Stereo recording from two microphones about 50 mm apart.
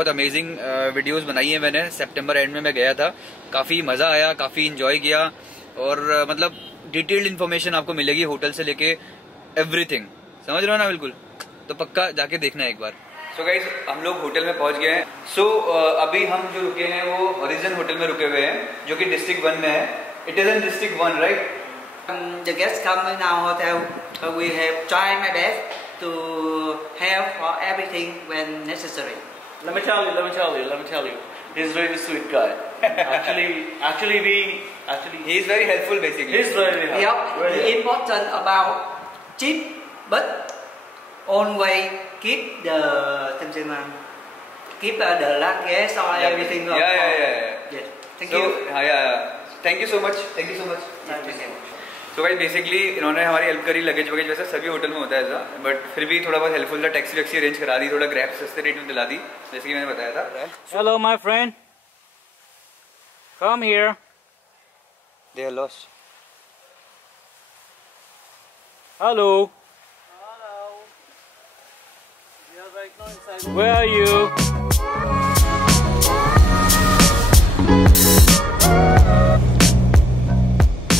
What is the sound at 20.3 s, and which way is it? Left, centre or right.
Speech, centre.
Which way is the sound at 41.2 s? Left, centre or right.
Centre.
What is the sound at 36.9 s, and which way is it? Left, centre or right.
A man's voice, right.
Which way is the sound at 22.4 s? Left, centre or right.
Centre.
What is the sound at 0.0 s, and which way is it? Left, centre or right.
A man's voice, right.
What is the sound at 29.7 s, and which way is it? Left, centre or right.
A man's voice, right.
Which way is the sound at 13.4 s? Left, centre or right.
Centre.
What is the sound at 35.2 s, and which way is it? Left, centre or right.
A man's voice, centre.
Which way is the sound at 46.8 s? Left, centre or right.
Centre.